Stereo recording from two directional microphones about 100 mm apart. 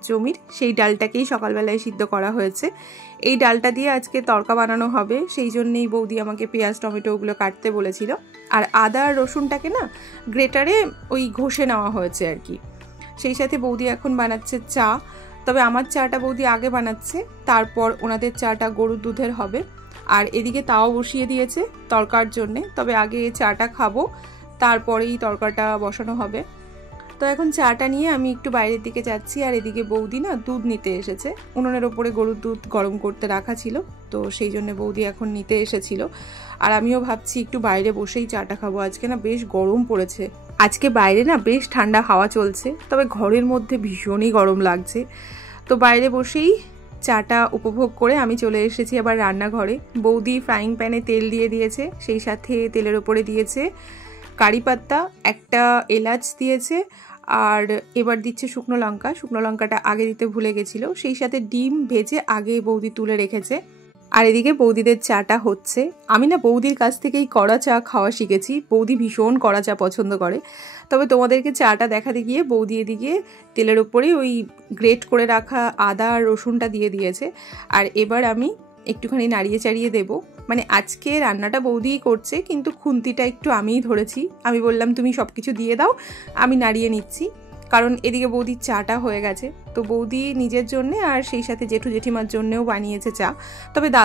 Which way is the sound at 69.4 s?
35° right (ahead or behind).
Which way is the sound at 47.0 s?
30° right (ahead or behind).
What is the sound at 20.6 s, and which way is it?
Speech, 55° right (ahead or behind).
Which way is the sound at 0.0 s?
25° right (ahead or behind).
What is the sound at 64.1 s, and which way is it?
A woman's voice, 30° right (ahead or behind).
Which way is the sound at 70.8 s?
30° right (ahead or behind).